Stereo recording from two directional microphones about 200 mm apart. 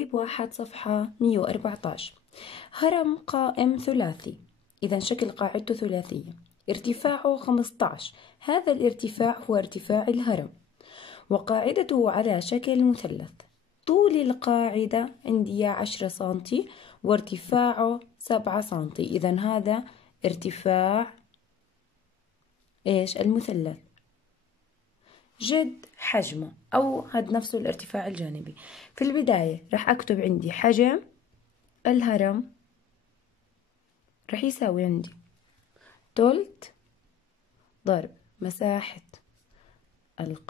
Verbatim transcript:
واحد صفحة مئة وأربعة عشر. هرم قائم ثلاثي، إذا شكل قاعدته ثلاثية، ارتفاعه خمسة عشر، هذا الارتفاع هو ارتفاع الهرم، وقاعدته على شكل مثلث. طول القاعدة عندي عشرة سنتي وارتفاعه سبعة سنتي، إذا هذا ارتفاع إيش؟ المثلث. جد حجمه أو هذا نفسه الارتفاع الجانبي. في البداية رح أكتب عندي حجم الهرم رح يساوي عندي تلت ضرب مساحة القاعدة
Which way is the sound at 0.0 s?
30° left (ahead or behind).